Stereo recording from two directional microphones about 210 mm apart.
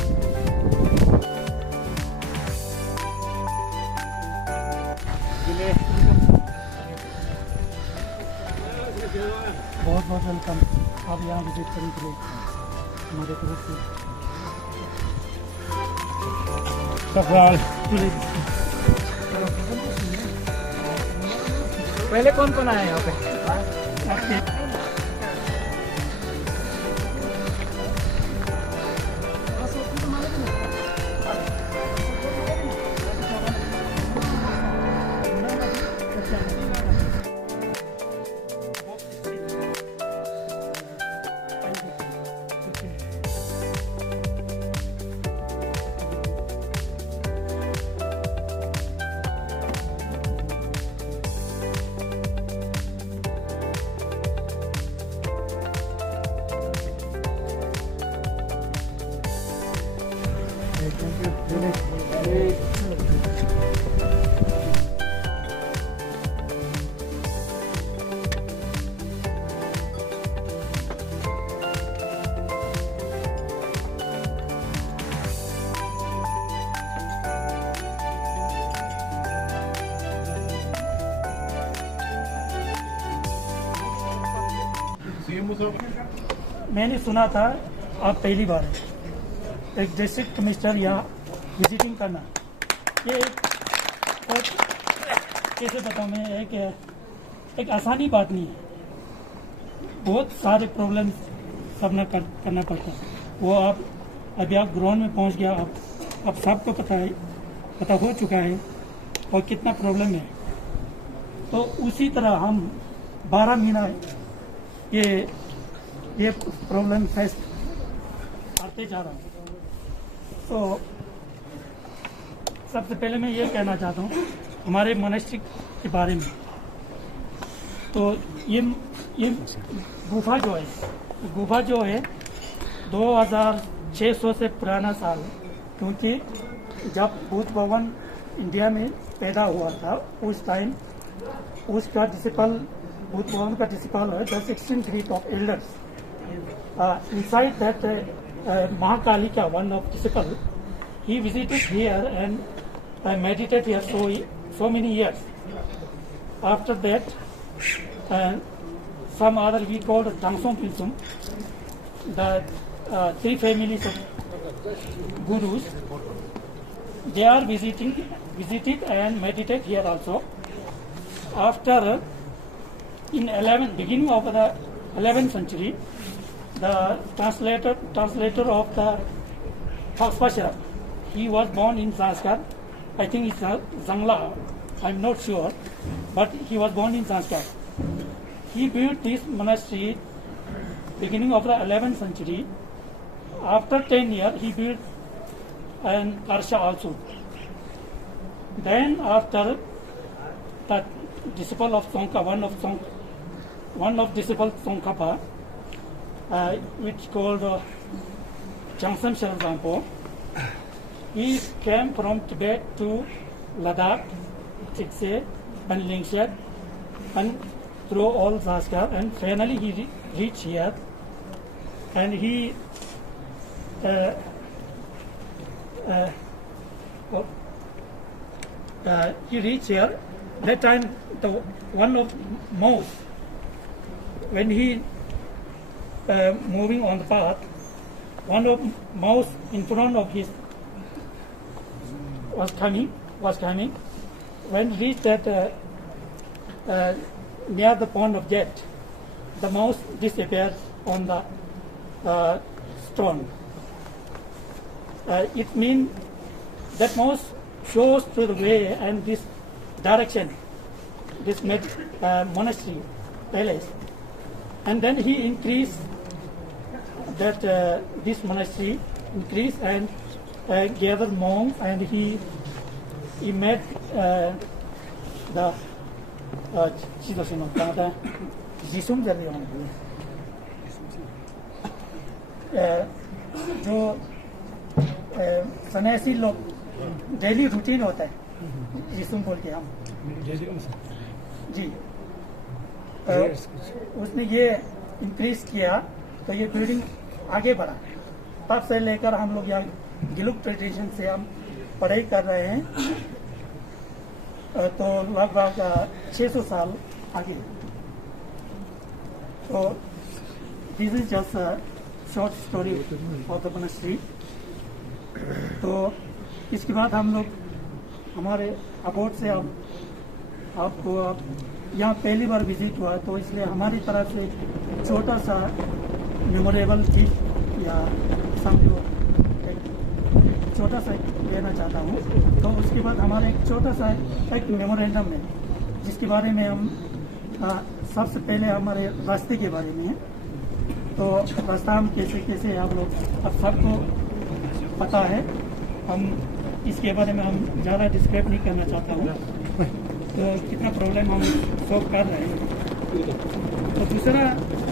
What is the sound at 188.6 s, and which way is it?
A woman's voice, 25° left (ahead or behind).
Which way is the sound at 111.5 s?
30° left (ahead or behind).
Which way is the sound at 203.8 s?
25° left (ahead or behind).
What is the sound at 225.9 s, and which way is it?
Speech, 50° left (ahead or behind).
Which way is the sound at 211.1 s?
25° left (ahead or behind).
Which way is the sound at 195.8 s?
25° left (ahead or behind).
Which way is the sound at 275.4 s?
20° left (ahead or behind).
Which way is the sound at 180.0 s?
25° left (ahead or behind).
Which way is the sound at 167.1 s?
25° left (ahead or behind).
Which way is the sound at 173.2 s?
25° left (ahead or behind).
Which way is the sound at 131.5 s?
Centre (ahead or behind).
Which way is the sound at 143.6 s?
15° left (ahead or behind).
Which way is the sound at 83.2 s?
Centre (ahead or behind).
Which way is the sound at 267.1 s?
20° left (ahead or behind).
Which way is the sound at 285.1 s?
15° left (ahead or behind).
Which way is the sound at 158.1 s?
25° left (ahead or behind).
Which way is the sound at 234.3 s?
55° left (ahead or behind).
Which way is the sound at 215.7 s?
25° left (ahead or behind).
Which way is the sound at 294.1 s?
15° left (ahead or behind).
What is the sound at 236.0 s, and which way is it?
Speech, 50° left (ahead or behind).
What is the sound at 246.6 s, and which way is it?
Speech, 20° left (ahead or behind).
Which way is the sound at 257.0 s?
20° left (ahead or behind).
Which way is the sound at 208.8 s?
25° left (ahead or behind).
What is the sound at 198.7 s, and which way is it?
A woman's voice, 25° left (ahead or behind).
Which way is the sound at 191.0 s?
25° left (ahead or behind).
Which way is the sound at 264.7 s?
20° left (ahead or behind).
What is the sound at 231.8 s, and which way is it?
Speech, 60° left (ahead or behind).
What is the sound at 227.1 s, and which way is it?
Speech, 50° left (ahead or behind).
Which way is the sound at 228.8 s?
55° left (ahead or behind).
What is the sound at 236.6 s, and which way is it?
Speech, 50° left (ahead or behind).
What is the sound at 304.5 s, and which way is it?
Speech, 15° left (ahead or behind).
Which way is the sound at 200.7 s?
25° left (ahead or behind).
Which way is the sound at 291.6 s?
15° left (ahead or behind).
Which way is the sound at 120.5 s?
15° left (ahead or behind).